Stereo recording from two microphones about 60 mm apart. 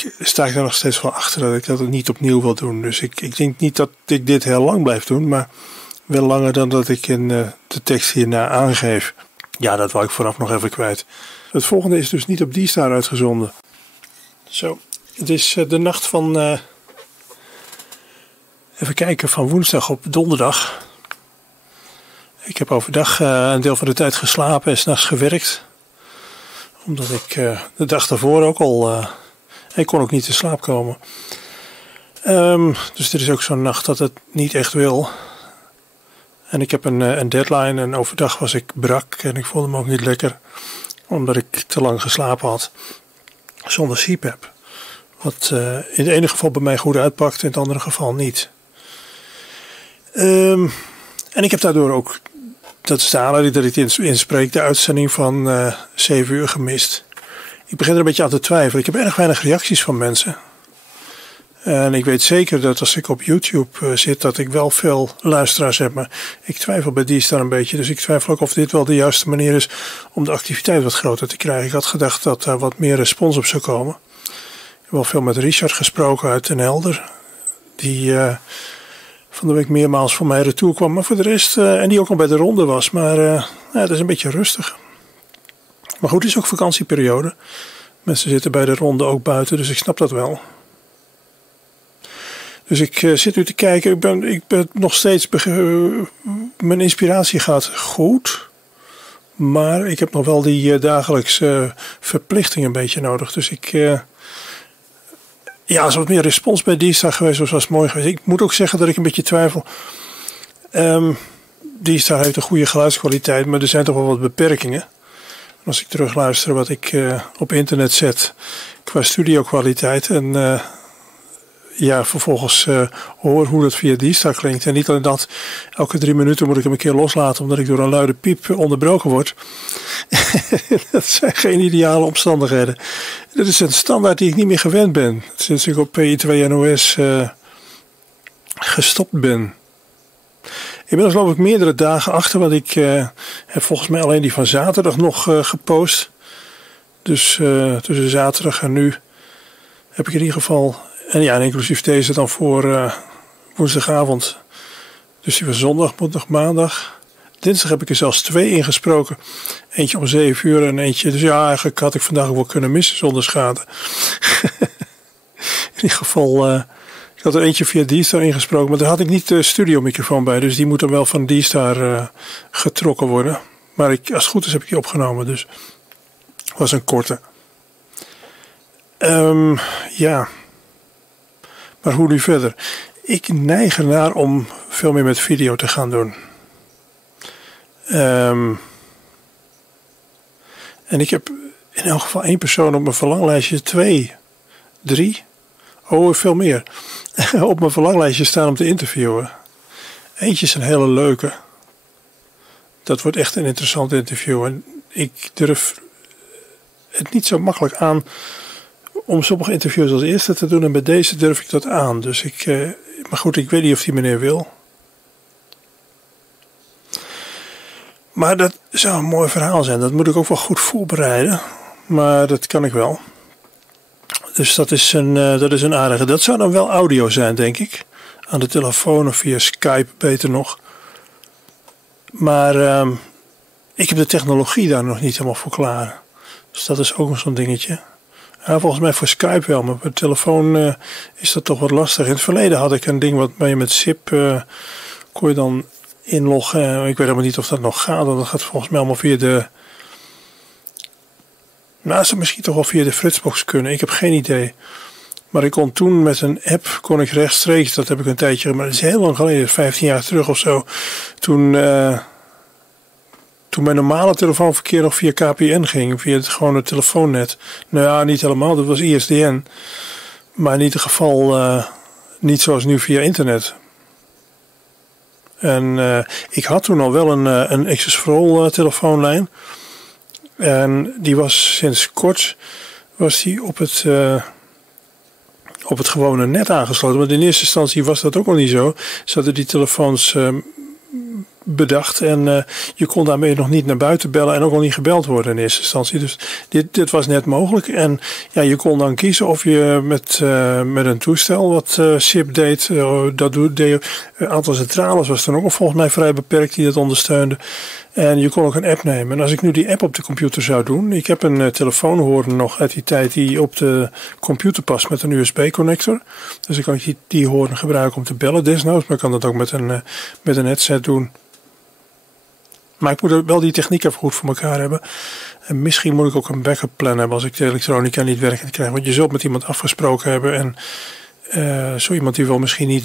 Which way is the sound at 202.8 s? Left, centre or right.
Centre.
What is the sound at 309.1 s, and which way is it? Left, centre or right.
Speech, centre.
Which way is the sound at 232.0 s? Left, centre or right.
Centre.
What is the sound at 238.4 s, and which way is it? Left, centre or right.
Speech, centre.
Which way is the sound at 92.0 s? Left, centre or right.
Centre.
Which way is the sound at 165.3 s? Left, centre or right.
Centre.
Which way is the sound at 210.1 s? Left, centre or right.
Centre.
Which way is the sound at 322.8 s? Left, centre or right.
Centre.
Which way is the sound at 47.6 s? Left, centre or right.
Centre.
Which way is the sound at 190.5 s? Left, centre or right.
Centre.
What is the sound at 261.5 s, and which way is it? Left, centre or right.
Speech, centre.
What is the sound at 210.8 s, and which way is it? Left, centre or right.
Speech, centre.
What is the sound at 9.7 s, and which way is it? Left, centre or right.
Speech, centre.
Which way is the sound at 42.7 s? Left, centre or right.
Centre.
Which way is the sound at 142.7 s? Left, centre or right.
Centre.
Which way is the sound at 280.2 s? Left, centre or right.
Centre.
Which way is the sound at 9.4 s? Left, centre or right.
Centre.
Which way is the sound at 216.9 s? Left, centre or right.
Centre.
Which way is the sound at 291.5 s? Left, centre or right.
Centre.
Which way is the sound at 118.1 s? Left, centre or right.
Centre.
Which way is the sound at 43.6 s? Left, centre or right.
Centre.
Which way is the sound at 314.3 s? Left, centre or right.
Centre.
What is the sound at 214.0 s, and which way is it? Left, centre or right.
A man's voice, centre.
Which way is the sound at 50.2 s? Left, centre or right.
Centre.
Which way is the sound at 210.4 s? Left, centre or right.
Right.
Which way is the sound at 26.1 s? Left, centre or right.
Centre.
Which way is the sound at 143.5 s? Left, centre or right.
Centre.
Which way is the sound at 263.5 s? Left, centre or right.
Centre.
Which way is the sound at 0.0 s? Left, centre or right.
Centre.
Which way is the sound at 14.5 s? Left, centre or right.
Centre.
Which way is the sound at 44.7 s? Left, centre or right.
Centre.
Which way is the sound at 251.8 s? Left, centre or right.
Centre.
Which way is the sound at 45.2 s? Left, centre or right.
Centre.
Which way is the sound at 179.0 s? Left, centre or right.
Centre.